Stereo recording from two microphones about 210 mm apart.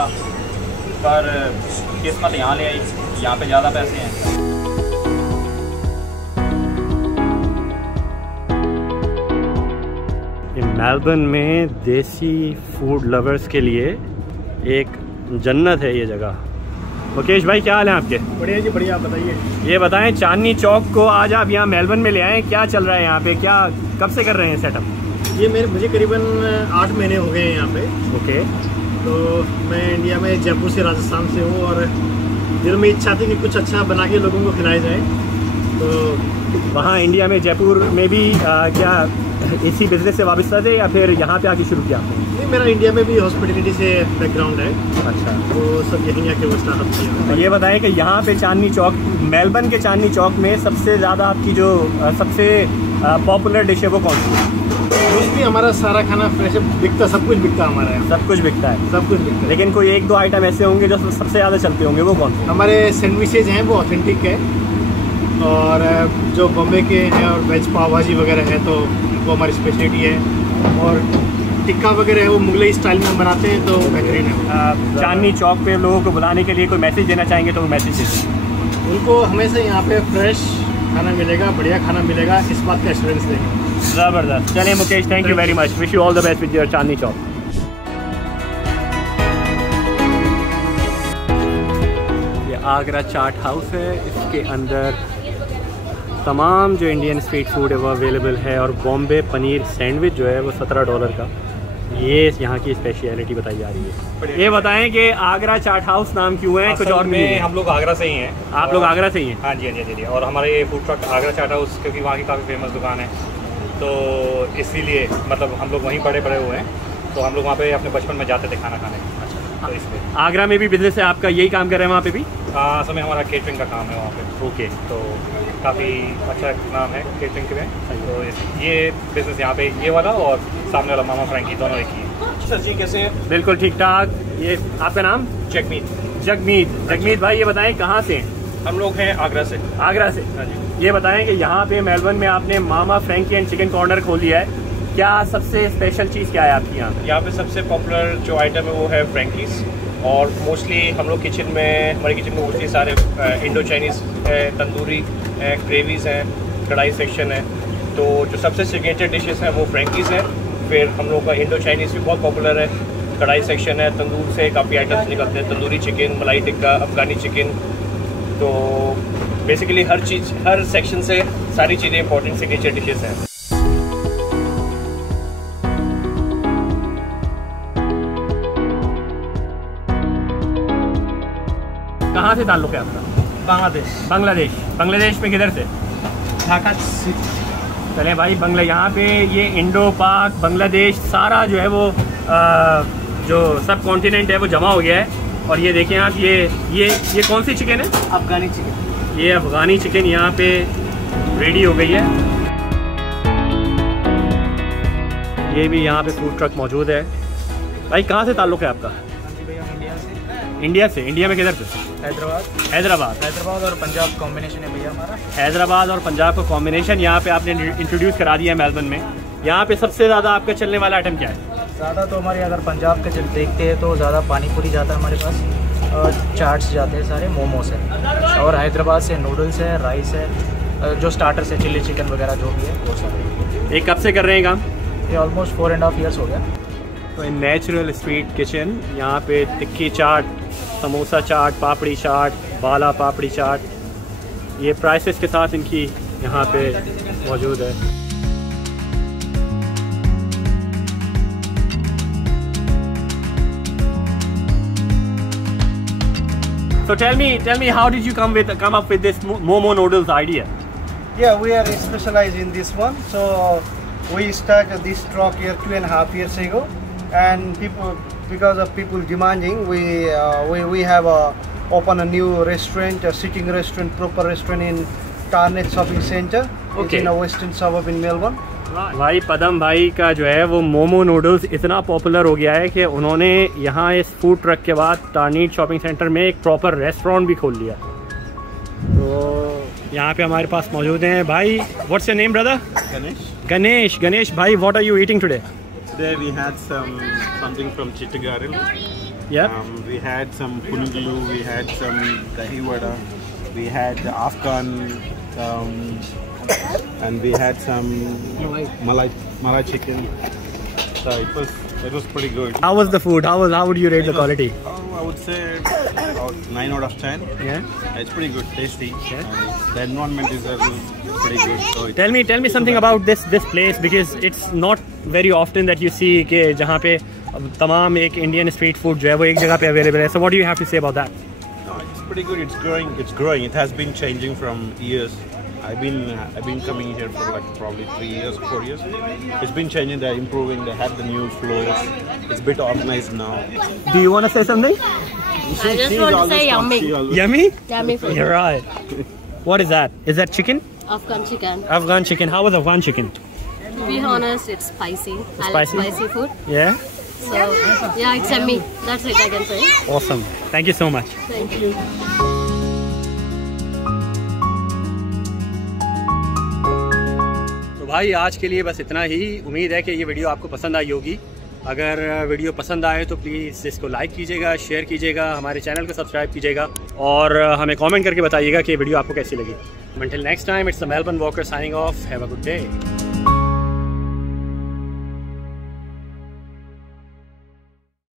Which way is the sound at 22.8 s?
15° left (ahead or behind).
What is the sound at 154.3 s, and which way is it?
Speech, 5° left (ahead or behind).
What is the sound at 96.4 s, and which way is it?
Speech, centre (ahead or behind).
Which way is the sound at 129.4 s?
5° right (ahead or behind).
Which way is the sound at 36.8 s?
15° left (ahead or behind).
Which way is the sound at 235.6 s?
Centre (ahead or behind).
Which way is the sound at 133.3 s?
10° right (ahead or behind).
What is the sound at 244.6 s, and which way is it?
Speech, 5° right (ahead or behind).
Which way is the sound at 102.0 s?
Centre (ahead or behind).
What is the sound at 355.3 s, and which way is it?
Speech, 20° left (ahead or behind).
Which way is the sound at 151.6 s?
5° left (ahead or behind).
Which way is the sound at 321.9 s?
20° left (ahead or behind).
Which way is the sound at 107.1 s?
Centre (ahead or behind).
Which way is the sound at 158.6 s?
5° left (ahead or behind).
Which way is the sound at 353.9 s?
Centre (ahead or behind).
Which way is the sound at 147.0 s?
Centre (ahead or behind).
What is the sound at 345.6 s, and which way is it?
Speech, 5° left (ahead or behind).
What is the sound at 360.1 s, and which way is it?
Speech, 10° left (ahead or behind).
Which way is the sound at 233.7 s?
Centre (ahead or behind).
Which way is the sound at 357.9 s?
5° left (ahead or behind).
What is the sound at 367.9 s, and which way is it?
Speech, centre (ahead or behind).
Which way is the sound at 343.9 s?
20° left (ahead or behind).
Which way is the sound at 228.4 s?
Centre (ahead or behind).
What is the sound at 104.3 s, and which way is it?
Speech, 5° right (ahead or behind).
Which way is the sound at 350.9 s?
30° left (ahead or behind).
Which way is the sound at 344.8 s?
35° left (ahead or behind).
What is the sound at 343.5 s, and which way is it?
Speech, 35° left (ahead or behind).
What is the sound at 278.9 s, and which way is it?
Speech, 10° right (ahead or behind).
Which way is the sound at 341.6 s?
50° left (ahead or behind).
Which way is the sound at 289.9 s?
Centre (ahead or behind).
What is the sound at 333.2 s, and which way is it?
Speech, 10° right (ahead or behind).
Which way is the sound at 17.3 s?
5° left (ahead or behind).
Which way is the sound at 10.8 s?
10° left (ahead or behind).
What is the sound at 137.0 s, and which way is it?
Speech, 10° right (ahead or behind).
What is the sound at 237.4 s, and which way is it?
Speech, centre (ahead or behind).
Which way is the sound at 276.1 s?
5° right (ahead or behind).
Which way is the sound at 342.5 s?
15° right (ahead or behind).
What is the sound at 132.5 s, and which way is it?
Speech, 15° left (ahead or behind).